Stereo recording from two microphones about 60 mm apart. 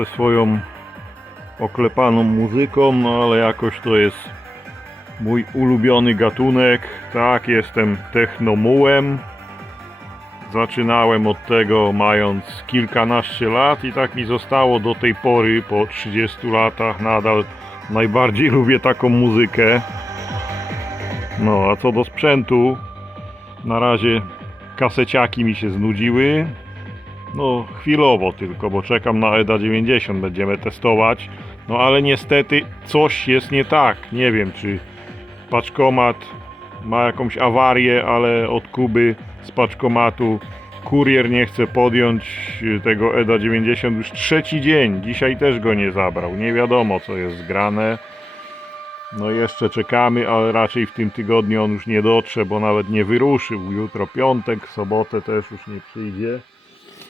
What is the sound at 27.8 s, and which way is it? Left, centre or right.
Speech, left.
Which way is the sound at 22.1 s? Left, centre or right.
Left.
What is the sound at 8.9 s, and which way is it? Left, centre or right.
Speech, left.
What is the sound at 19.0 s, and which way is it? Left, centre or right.
Speech, left.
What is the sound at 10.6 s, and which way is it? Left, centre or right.
Speech, centre.